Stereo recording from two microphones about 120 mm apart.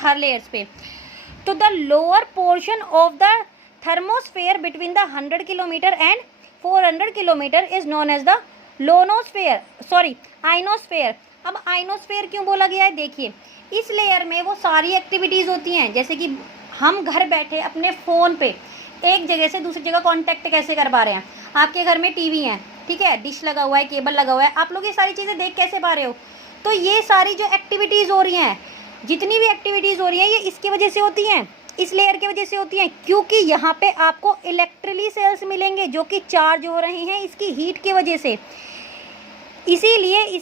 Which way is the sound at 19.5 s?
25° right (ahead or behind).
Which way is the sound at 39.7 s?
20° right (ahead or behind).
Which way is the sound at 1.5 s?
20° right (ahead or behind).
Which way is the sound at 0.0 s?
25° right (ahead or behind).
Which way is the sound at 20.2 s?
25° right (ahead or behind).